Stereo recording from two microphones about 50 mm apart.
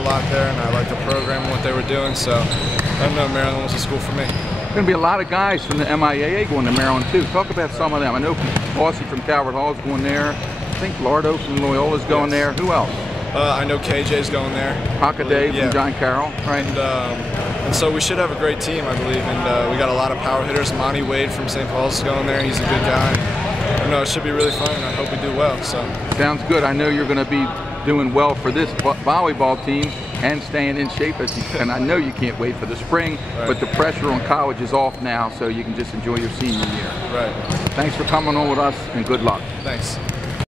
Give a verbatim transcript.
a lot there, and I liked the program and what they were doing, so I don't know, Maryland was a school for me. There's going to be a lot of guys from the M I A A going to Maryland too. Talk about some of them. I know Bossy from Calvert Hall is going there. I think Lardo from Loyola is going yes. there. Who else? Uh, I know K J's going there. Hockaday yeah. from John Carroll, right? And, um, and so we should have a great team, I believe, and uh, we got a lot of power hitters. Monty Wade from Saint Paul's is going there. He's a good guy. I know it should be really fun, and I hope we do well. So sounds good. I know you're going to be doing well for this volleyball team and staying in shape as you can. I know you can't wait for the spring, right. but the pressure on college is off now, so you can just enjoy your senior year. Right. Thanks for coming on with us, and good luck. Thanks.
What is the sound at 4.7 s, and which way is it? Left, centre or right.
Speech, centre.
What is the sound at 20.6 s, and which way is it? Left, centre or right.
Speech, centre.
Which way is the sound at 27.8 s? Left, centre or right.
Right.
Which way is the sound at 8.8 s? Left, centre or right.
Centre.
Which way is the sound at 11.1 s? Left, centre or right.
Centre.